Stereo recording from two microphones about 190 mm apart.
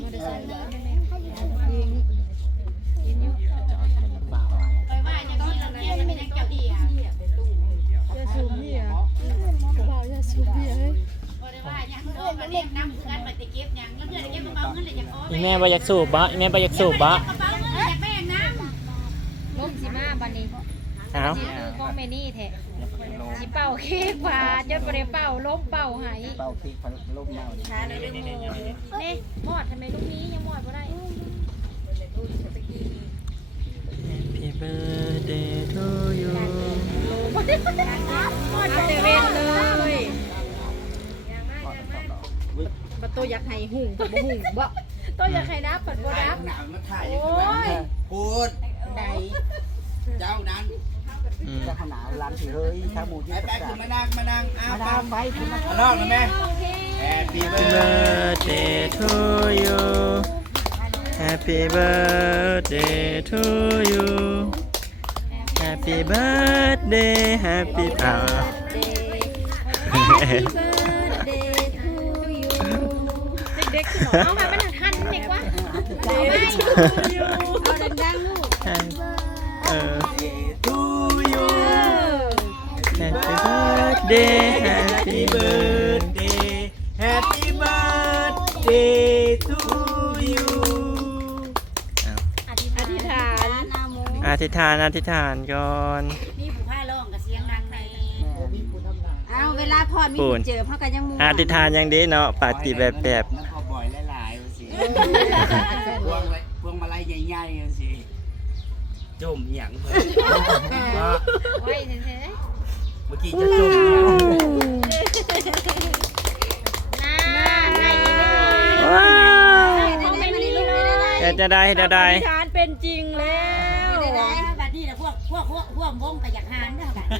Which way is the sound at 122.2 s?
65° right (ahead or behind).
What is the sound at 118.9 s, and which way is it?
Cat, 15° right (ahead or behind).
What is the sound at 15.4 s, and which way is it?
Speech, 25° right (ahead or behind).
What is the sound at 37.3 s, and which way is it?
Speech, 65° right (ahead or behind).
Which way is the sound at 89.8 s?
5° right (ahead or behind).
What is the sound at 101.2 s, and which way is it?
Speech, 10° right (ahead or behind).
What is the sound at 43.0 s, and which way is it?
Speech, 55° right (ahead or behind).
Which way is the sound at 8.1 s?
40° right (ahead or behind).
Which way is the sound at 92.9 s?
55° right (ahead or behind).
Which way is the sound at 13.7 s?
30° right (ahead or behind).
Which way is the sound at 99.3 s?
45° left (ahead or behind).